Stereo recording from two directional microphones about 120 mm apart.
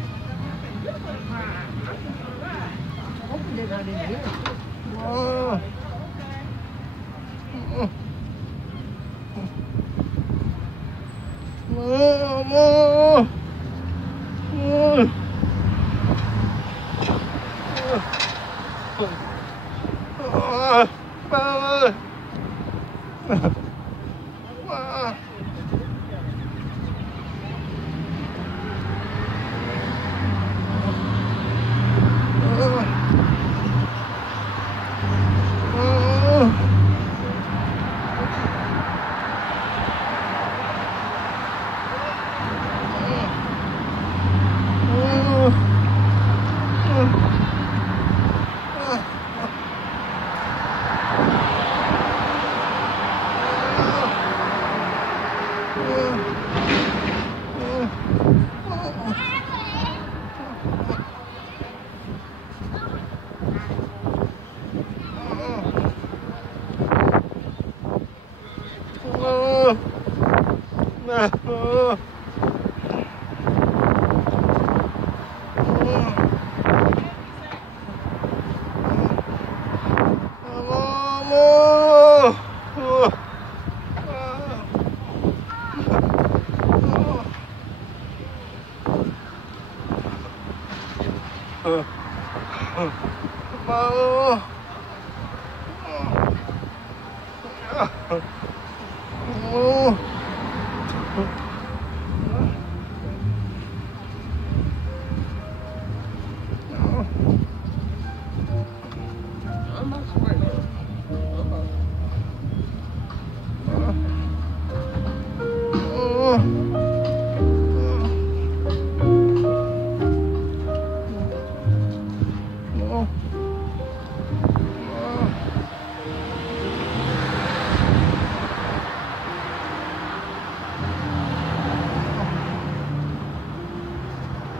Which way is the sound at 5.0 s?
20° left (ahead or behind).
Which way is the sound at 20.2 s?
15° left (ahead or behind).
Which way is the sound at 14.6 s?
20° left (ahead or behind).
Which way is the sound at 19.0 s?
40° left (ahead or behind).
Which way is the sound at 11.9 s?
20° left (ahead or behind).